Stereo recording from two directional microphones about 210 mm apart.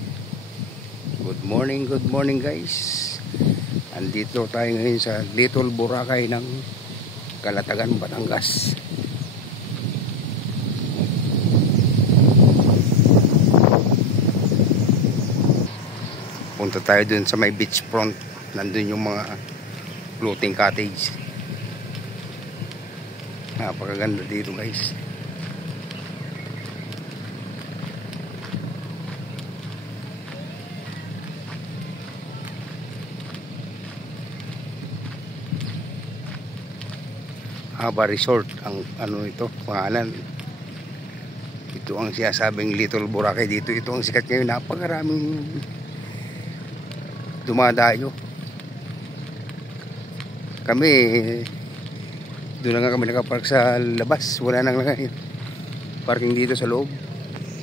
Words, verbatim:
Good morning, good morning guys. Andito tayo ngayon sa Little Boracay ng Calatagan, Batangas. Punta tayo dun sa may beach front. Nandun yung mga floating cottage. Napakaganda dito guys. Haba Resort ang ano ito, pangalan. Ito ang sinasabing Little Boracay dito. Ito ang sikat ngayon. Napakaraming dumadayo. Kami doon na nga kami nakapark sa labas. Wala nang parking dito sa loob.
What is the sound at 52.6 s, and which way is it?
Speech, 25° left (ahead or behind).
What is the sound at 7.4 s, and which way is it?
Speech, 15° left (ahead or behind).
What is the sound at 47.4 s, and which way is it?
Speech, 15° left (ahead or behind).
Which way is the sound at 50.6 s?
15° left (ahead or behind).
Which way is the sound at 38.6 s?
10° right (ahead or behind).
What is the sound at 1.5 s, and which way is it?
Speech, 5° left (ahead or behind).